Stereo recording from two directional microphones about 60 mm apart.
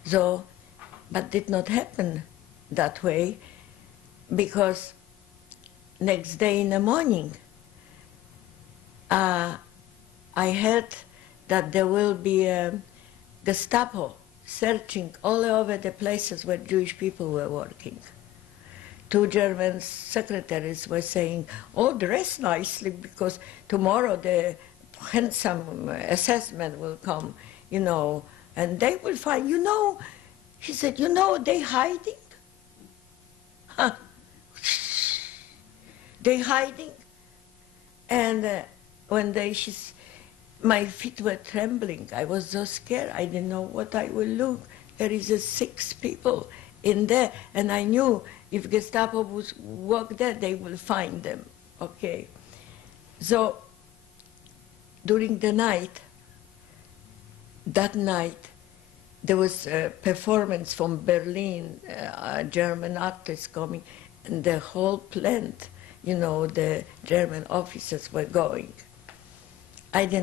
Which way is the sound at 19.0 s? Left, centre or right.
Right.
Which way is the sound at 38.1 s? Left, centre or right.
Right.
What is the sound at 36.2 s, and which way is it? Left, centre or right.
A woman's voice, right.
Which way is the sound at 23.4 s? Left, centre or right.
Right.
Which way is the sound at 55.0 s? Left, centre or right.
Right.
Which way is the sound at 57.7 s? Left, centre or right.
Right.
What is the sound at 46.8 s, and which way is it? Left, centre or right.
Speech, right.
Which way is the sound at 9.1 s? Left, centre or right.
Right.